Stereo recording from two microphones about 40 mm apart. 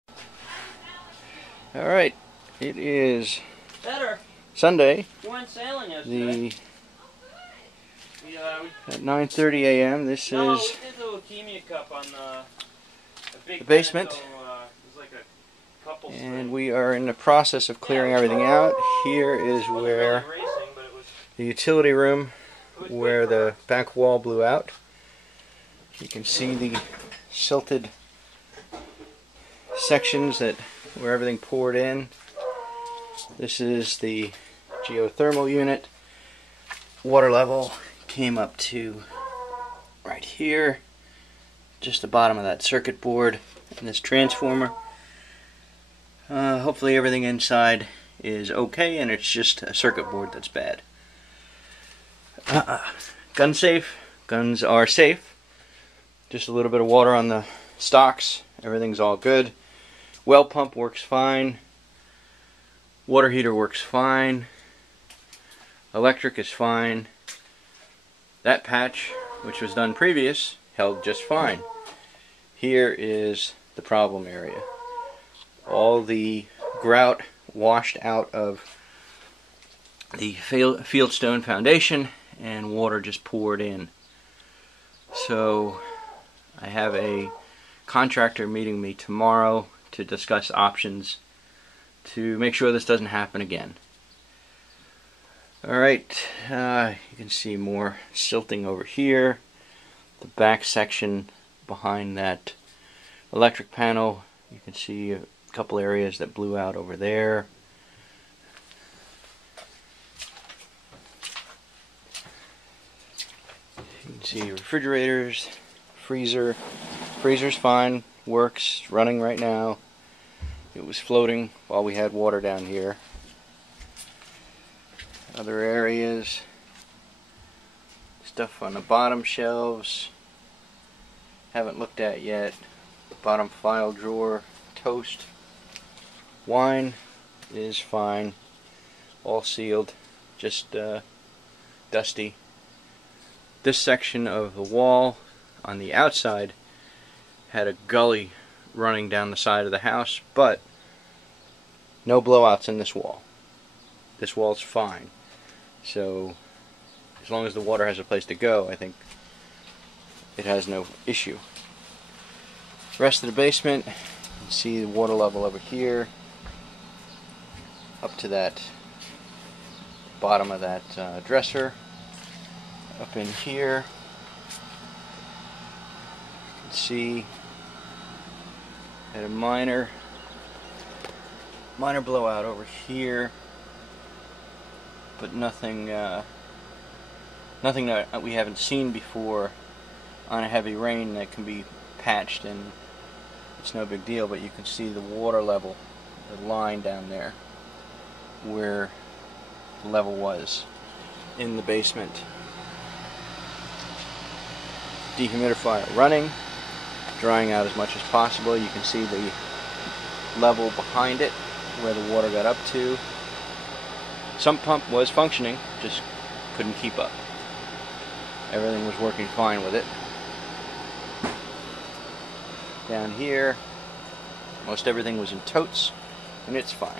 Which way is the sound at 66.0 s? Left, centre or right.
Centre.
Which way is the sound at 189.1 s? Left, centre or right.
Centre.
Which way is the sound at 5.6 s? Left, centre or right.
Centre.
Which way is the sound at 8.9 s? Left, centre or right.
Centre.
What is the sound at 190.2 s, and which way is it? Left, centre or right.
Speech, left.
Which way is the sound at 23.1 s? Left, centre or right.
Centre.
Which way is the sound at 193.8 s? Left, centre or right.
Centre.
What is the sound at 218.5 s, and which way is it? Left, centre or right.
Speech, centre.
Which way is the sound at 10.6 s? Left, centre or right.
Centre.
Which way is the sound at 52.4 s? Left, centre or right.
Right.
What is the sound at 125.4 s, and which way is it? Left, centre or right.
Speech, left.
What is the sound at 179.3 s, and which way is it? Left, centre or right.
Speech, centre.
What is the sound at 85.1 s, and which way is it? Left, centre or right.
Speech, centre.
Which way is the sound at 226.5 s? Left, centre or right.
Left.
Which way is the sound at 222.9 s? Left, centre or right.
Centre.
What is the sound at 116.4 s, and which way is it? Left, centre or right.
Boat, left.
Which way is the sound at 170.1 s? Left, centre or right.
Centre.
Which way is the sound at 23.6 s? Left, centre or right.
Left.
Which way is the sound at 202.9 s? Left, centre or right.
Centre.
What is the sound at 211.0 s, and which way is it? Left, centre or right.
Speech, centre.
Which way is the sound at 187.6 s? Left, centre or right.
Centre.